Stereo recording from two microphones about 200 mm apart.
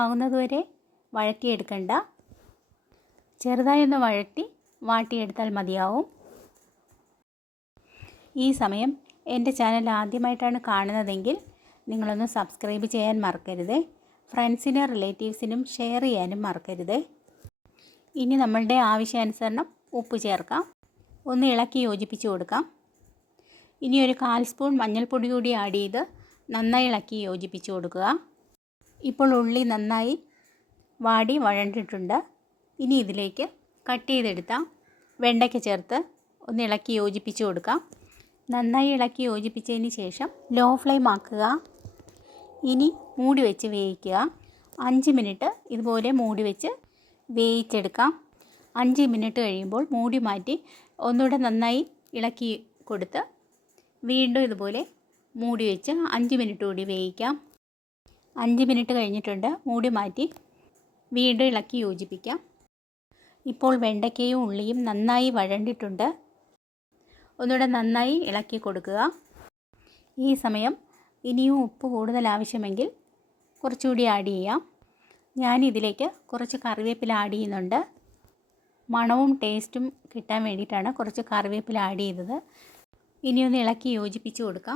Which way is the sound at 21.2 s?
10° left (ahead or behind).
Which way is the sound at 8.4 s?
5° left (ahead or behind).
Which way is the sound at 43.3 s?
10° left (ahead or behind).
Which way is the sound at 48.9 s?
5° left (ahead or behind).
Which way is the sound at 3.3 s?
10° left (ahead or behind).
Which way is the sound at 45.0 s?
10° left (ahead or behind).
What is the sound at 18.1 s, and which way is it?
A woman's voice, 5° left (ahead or behind).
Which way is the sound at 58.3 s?
10° left (ahead or behind).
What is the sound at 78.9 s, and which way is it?
A woman's voice, 10° left (ahead or behind).